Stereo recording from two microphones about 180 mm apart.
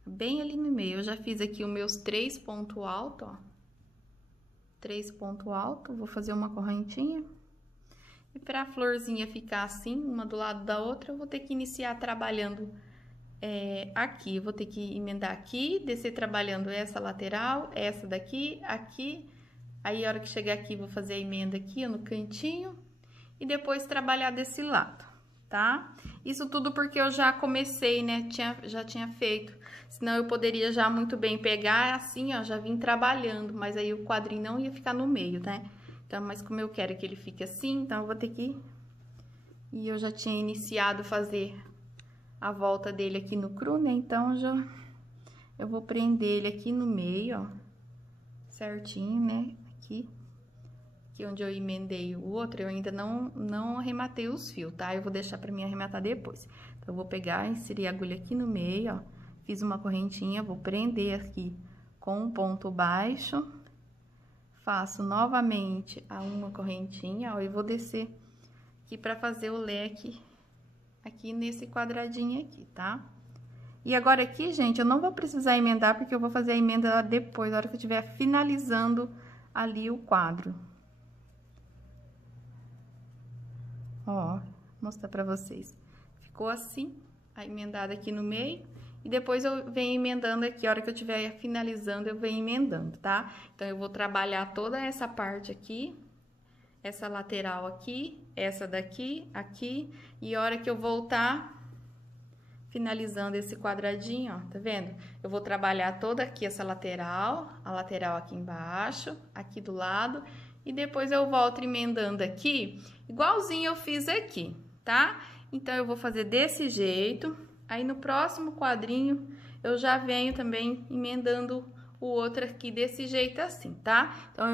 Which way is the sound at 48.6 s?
15° right (ahead or behind).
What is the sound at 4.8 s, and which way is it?
A woman's voice, 5° right (ahead or behind).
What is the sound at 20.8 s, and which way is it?
A woman's voice, 10° right (ahead or behind).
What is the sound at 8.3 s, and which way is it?
A woman's voice, 5° right (ahead or behind).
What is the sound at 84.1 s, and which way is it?
A woman's voice, 20° right (ahead or behind).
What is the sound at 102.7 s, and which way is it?
A woman's voice, 5° right (ahead or behind).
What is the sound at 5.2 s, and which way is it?
Speech, 15° right (ahead or behind).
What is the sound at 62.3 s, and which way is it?
A woman's voice, 15° right (ahead or behind).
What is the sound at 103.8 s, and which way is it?
A woman's voice, 5° right (ahead or behind).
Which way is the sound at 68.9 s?
5° right (ahead or behind).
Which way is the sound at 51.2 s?
5° right (ahead or behind).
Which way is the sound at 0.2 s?
5° right (ahead or behind).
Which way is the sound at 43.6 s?
25° right (ahead or behind).